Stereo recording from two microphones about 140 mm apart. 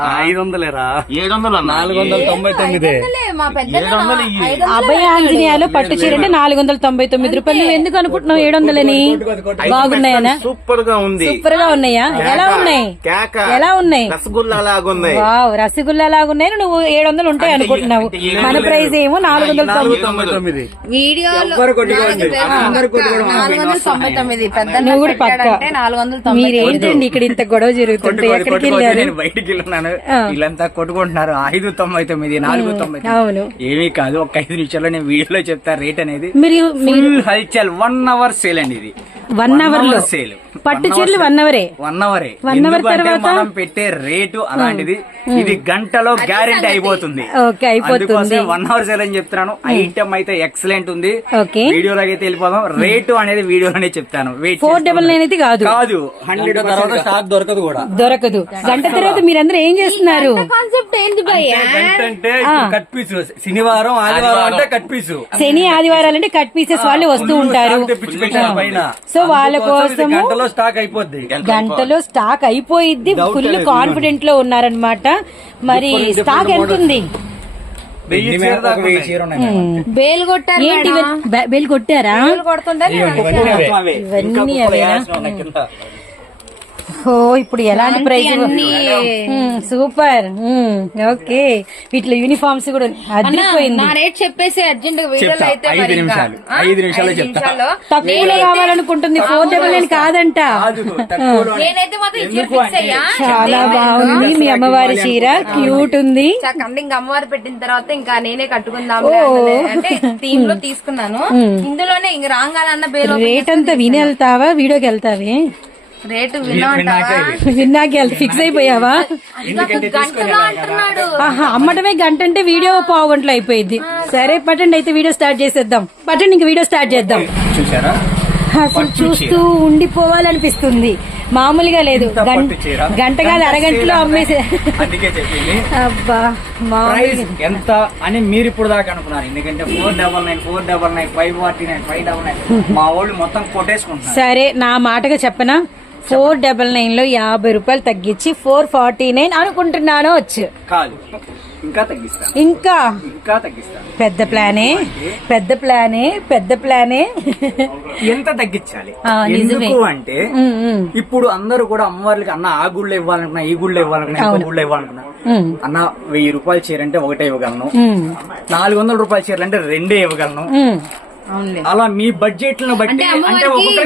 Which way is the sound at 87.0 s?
5° right (ahead or behind).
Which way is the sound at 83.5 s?
55° right (ahead or behind).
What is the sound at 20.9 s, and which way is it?
Speech, 75° right (ahead or behind).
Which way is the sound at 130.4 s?
10° right (ahead or behind).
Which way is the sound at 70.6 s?
15° right (ahead or behind).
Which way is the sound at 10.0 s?
Centre (ahead or behind).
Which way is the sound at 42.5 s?
10° left (ahead or behind).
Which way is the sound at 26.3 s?
Centre (ahead or behind).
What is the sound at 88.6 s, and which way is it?
Speech, 85° left.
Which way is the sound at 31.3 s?
15° right (ahead or behind).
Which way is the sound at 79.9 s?
45° left (ahead or behind).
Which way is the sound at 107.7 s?
10° right (ahead or behind).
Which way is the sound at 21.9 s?
85° right.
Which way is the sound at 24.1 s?
25° right (ahead or behind).